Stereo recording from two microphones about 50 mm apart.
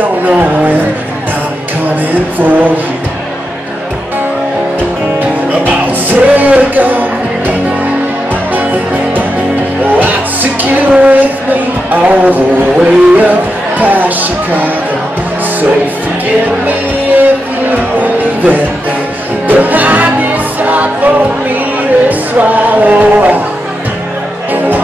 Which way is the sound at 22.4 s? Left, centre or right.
Right.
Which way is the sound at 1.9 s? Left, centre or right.
Right.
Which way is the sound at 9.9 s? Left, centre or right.
Right.